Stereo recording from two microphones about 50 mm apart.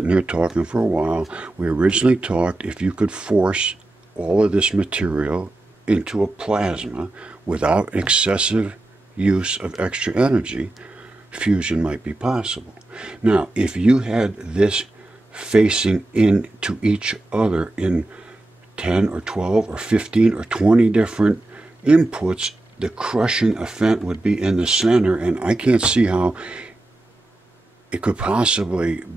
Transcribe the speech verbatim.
And they're talking for a while. We originally talked if you could force all of this material into a plasma without excessive use of extra energy, fusion might be possible. Now, if you had this facing into each other in ten or twelve or fifteen or twenty different inputs, the crushing effect would be in the center, and I can't see how it could possibly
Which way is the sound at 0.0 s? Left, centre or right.
Right.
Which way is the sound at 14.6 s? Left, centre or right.
Centre.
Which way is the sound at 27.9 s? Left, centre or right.
Right.